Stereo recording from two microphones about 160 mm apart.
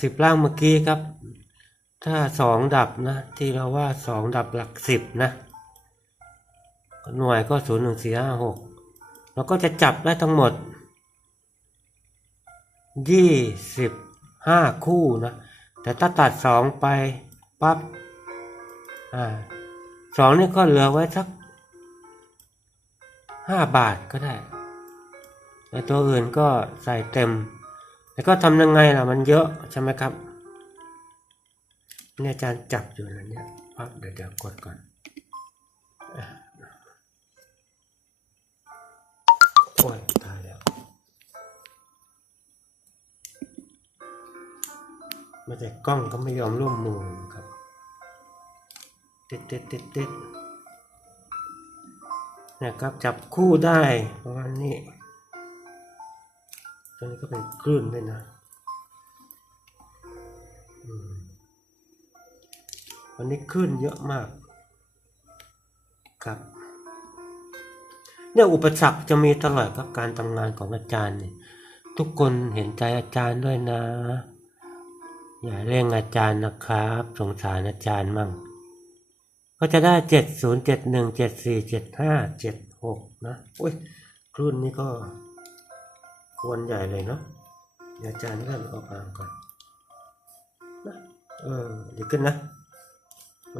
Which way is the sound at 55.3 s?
30° right (ahead or behind).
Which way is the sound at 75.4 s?
Centre (ahead or behind).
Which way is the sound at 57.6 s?
10° left (ahead or behind).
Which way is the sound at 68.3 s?
5° left (ahead or behind).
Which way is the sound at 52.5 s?
Centre (ahead or behind).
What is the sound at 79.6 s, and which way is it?
Speech, 5° right (ahead or behind).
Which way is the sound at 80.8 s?
Centre (ahead or behind).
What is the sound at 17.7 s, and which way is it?
Music, 25° right (ahead or behind).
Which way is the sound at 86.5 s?
15° left (ahead or behind).